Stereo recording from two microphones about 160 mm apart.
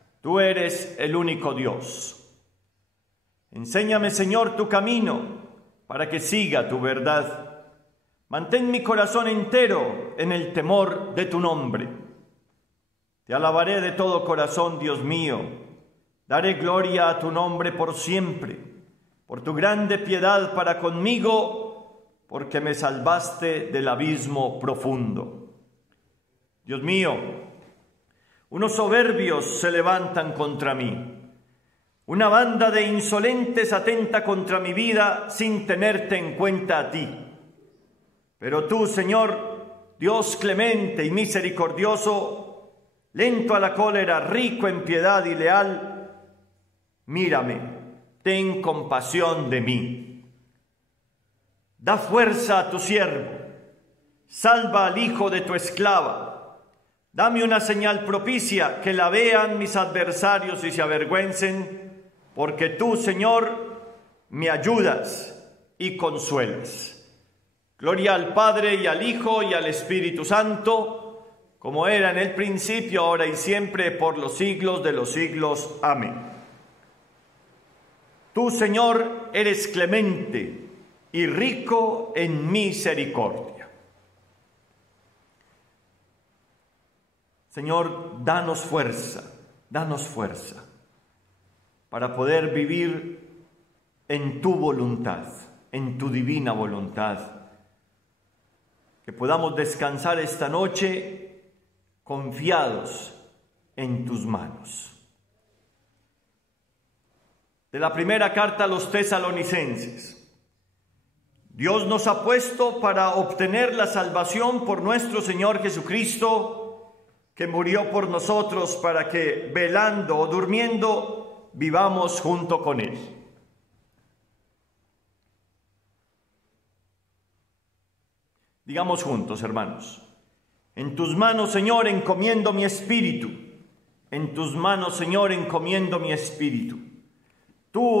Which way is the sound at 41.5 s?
20° left (ahead or behind).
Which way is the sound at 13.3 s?
15° left (ahead or behind).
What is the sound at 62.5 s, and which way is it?
Speech, 15° left (ahead or behind).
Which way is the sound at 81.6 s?
20° left (ahead or behind).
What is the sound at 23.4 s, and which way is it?
A man's voice, 15° left (ahead or behind).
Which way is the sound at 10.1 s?
15° left (ahead or behind).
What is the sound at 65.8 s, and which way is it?
A man's voice, centre (ahead or behind).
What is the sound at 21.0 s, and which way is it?
A man's voice, centre (ahead or behind).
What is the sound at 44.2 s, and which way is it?
A man's voice, centre (ahead or behind).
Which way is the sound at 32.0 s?
15° left (ahead or behind).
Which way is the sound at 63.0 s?
5° left (ahead or behind).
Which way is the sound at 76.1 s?
Centre (ahead or behind).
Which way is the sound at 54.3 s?
10° left (ahead or behind).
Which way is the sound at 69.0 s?
Centre (ahead or behind).